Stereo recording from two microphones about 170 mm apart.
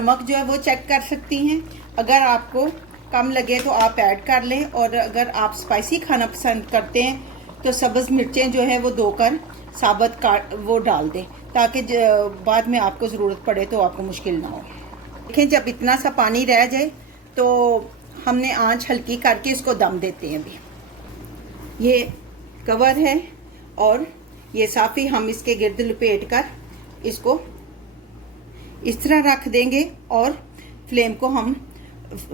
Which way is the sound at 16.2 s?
55° right (ahead or behind).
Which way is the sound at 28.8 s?
60° right (ahead or behind).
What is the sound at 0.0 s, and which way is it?
A woman's voice, 55° right (ahead or behind).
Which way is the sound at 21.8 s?
60° right (ahead or behind).